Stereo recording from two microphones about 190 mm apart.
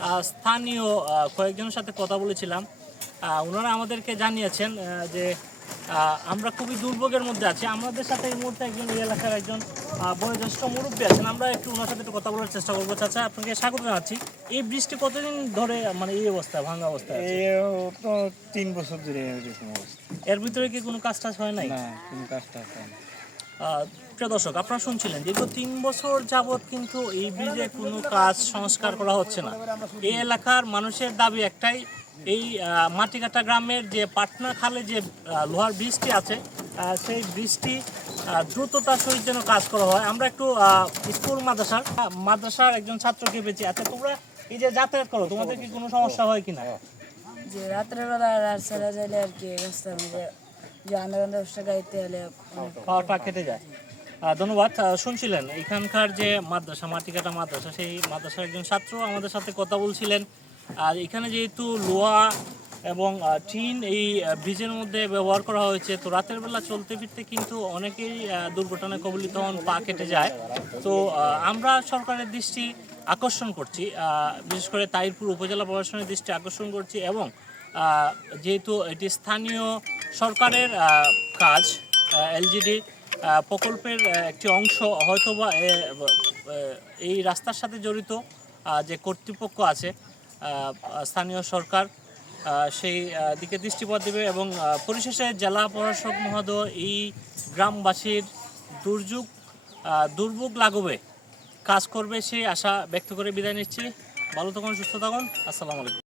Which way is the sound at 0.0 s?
5° right (ahead or behind).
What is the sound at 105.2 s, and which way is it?
Speech, 10° right (ahead or behind).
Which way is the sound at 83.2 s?
Centre (ahead or behind).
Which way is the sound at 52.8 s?
10° right (ahead or behind).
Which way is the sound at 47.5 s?
5° left (ahead or behind).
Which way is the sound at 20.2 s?
10° left (ahead or behind).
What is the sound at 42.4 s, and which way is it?
Speech, 20° right (ahead or behind).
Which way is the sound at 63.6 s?
Centre (ahead or behind).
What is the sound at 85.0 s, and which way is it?
Speech, centre (ahead or behind).